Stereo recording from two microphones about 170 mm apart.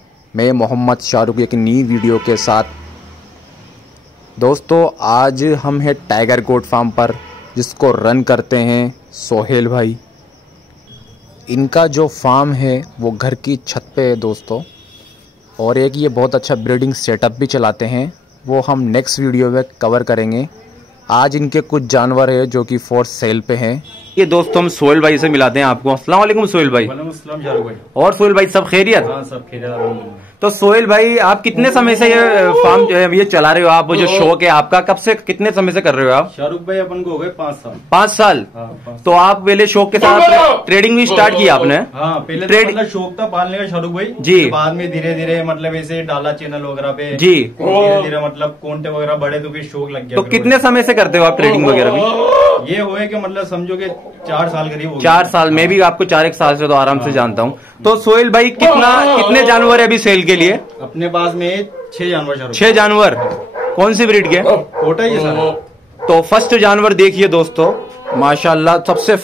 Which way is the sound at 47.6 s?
10° left (ahead or behind).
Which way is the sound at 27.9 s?
10° right (ahead or behind).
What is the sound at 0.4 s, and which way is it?
Speech, 20° left (ahead or behind).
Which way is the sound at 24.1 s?
5° right (ahead or behind).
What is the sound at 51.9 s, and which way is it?
A man's voice, centre (ahead or behind).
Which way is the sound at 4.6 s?
20° left (ahead or behind).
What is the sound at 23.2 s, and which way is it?
Speech, 25° left (ahead or behind).